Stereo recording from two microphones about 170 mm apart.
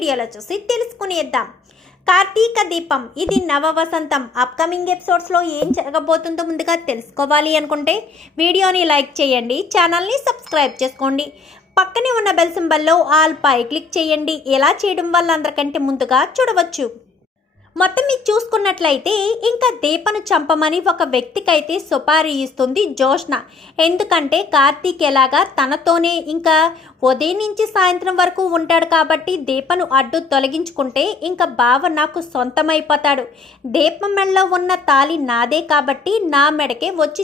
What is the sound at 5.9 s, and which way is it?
A woman's voice, 5° right (ahead or behind).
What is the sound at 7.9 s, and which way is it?
A woman's voice, 35° right (ahead or behind).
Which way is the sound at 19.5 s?
Centre (ahead or behind).